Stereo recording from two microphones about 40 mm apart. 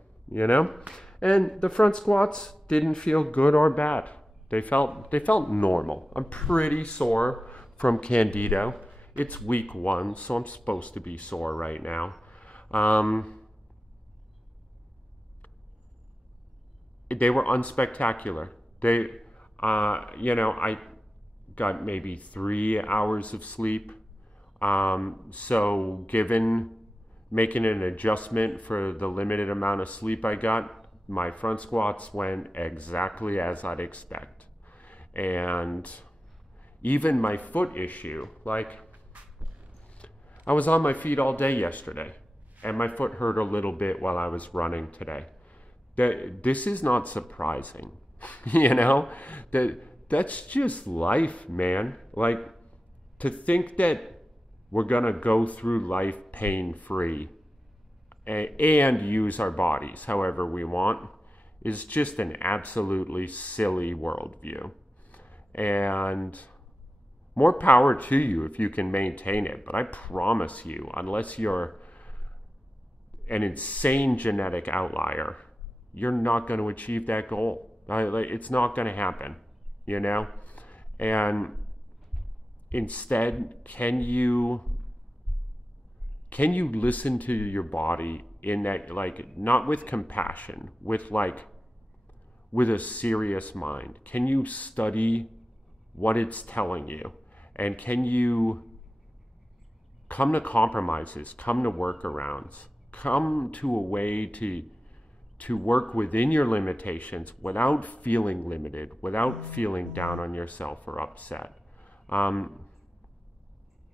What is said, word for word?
you know? And the front squats didn't feel good or bad. They felt, they felt normal. I'm pretty sore from Candido. It's week one, so I'm supposed to be sore right now. Um, they were unspectacular. They, uh, you know, I got maybe three hours of sleep. Um, so given making an adjustment for the limited amount of sleep I got, my front squats went exactly as I'd expect. And even my foot issue, like I was on my feet all day yesterday and my foot hurt a little bit while I was running today. That this is not surprising, you know, that that's just life, man. Like to think that we're going to go through life pain-free and, and use our bodies however we want is just an absolutely silly worldview. And more power to you if you can maintain it. But I promise you, unless you're an insane genetic outlier, you're not going to achieve that goal. It's not going to happen, you know? And instead, can you can you listen to your body in that, like, not with compassion, with like with a serious mind? Can you study what it's telling you? And can you come to compromises, come to workarounds, come to a way to to work within your limitations without feeling limited, without feeling down on yourself or upset? Um,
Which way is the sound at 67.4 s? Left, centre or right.
Left.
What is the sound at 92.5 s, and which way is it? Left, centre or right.
Speech, left.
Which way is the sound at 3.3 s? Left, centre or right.
Left.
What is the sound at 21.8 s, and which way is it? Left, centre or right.
Speech, left.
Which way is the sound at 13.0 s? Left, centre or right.
Left.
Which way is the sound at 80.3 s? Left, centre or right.
Left.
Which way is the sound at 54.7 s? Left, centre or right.
Left.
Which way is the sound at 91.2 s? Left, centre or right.
Left.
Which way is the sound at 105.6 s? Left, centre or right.
Left.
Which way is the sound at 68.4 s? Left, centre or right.
Left.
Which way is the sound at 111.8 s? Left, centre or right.
Left.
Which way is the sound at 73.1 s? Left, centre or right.
Left.